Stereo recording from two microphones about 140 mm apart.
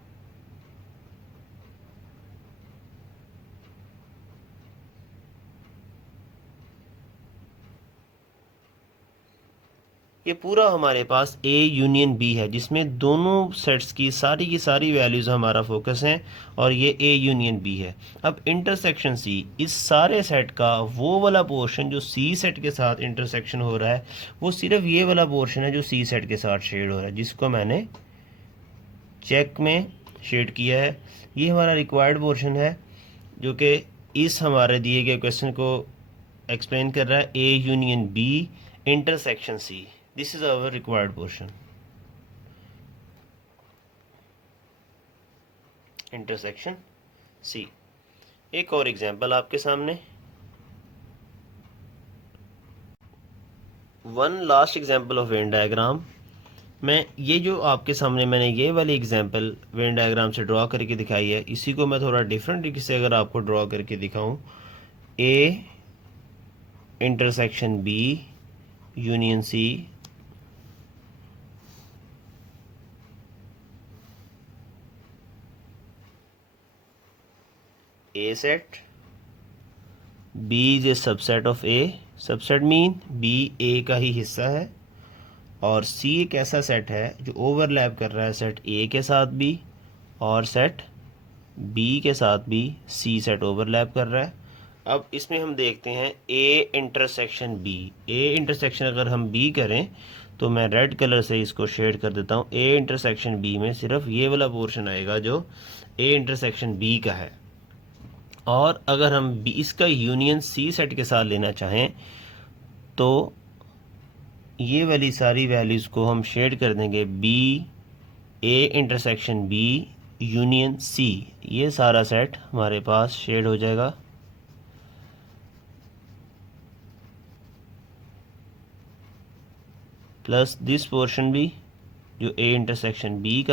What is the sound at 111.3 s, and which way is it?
Speech, 55° right (ahead or behind).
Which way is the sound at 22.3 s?
55° right (ahead or behind).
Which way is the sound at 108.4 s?
45° right (ahead or behind).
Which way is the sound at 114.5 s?
70° right (ahead or behind).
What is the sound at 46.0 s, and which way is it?
Speech, 65° right (ahead or behind).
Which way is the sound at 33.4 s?
55° right (ahead or behind).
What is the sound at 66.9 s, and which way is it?
Speech, 60° right (ahead or behind).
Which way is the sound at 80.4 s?
45° right (ahead or behind).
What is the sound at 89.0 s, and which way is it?
Speech, 60° right (ahead or behind).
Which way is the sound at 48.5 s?
60° right (ahead or behind).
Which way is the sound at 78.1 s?
65° right (ahead or behind).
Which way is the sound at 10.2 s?
80° right.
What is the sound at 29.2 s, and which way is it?
Speech, 70° right (ahead or behind).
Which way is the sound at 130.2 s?
50° right (ahead or behind).